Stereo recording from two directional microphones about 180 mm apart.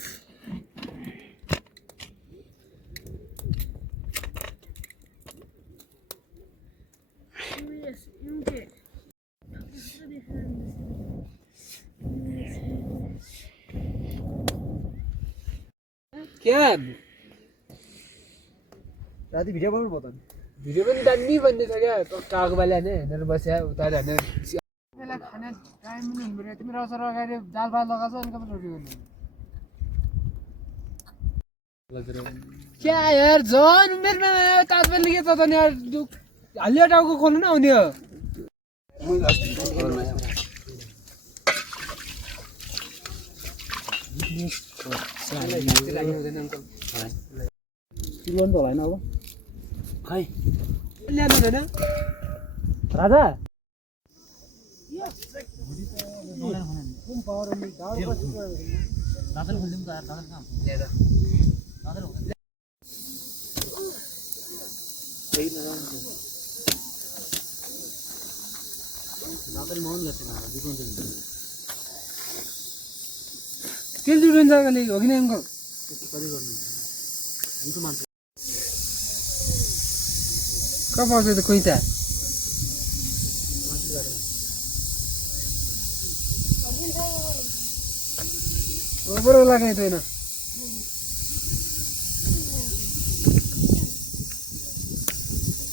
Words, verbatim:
क्या राती भिडियो बनाउनु पर्दैन भिडियो पनि दामी बन्ने छ क्या कागो वाला ने नर बस्या उतार हैन बेला खाना टाइम पनि हुँदैन तिमी रसर अगाडि दाल भात लगाछ अनि कति रोटी गर्ने क्या यार जन उमेरमा ताज पनि के छ त नि यार हालिया टाउको खोल्नु न आउने हो चिकन त होइन अब खै ल्यानु हैन राजा कुन पावर नि दाल पछि दाल खोल्दिम त यार दाल काम ल्याएर दाल हो सही न दाल मन गर्छ न दिकुन तेल जुडन जग्गाले हो कि न अंकल त्यस्तो कति गर्नु हुन्छ मान्छे कब आउँछ त कोही त बरो लाग्ने छैन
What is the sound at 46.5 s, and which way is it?
Speech, 15° left (ahead or behind).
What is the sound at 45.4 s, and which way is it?
Speech, 20° left (ahead or behind).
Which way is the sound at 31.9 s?
70° left (ahead or behind).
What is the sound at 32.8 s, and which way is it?
Speech, 25° left (ahead or behind).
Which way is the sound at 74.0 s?
5° left (ahead or behind).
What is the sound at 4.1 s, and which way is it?
Typewriter, 5° left (ahead or behind).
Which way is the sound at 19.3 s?
60° left (ahead or behind).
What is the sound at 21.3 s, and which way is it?
Speech, 20° right (ahead or behind).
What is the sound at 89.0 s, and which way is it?
Speech, 10° left (ahead or behind).